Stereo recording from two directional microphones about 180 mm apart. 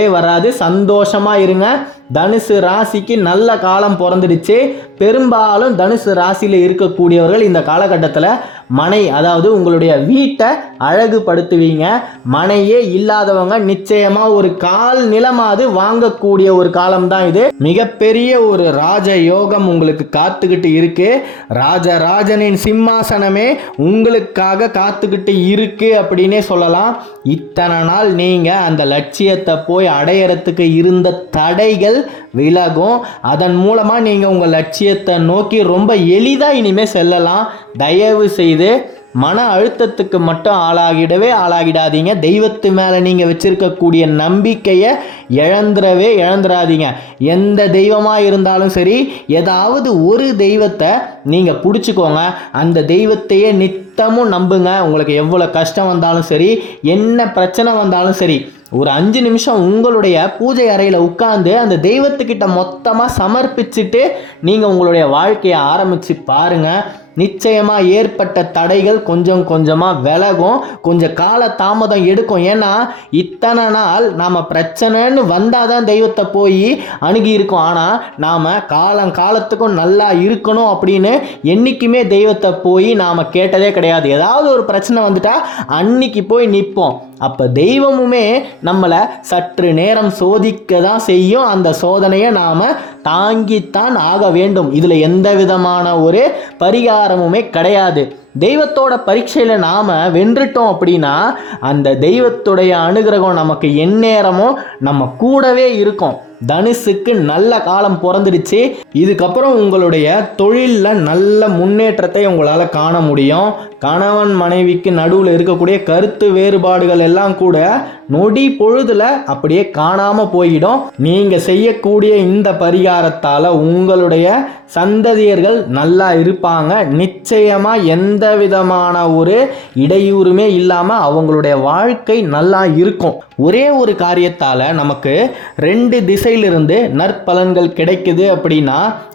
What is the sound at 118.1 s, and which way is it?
Speech, 25° left (ahead or behind).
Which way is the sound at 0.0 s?
35° left (ahead or behind).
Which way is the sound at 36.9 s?
45° left (ahead or behind).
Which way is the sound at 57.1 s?
35° left (ahead or behind).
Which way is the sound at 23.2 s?
55° left (ahead or behind).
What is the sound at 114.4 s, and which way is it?
Speech, 40° left (ahead or behind).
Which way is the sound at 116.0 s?
45° left (ahead or behind).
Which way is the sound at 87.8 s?
25° left (ahead or behind).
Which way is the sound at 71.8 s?
50° left (ahead or behind).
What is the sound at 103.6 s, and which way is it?
Speech, 40° left (ahead or behind).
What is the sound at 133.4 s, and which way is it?
Speech, 45° left (ahead or behind).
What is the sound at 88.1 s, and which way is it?
Speech, 40° left (ahead or behind).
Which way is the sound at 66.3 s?
55° left (ahead or behind).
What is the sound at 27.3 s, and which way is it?
Speech, 60° left (ahead or behind).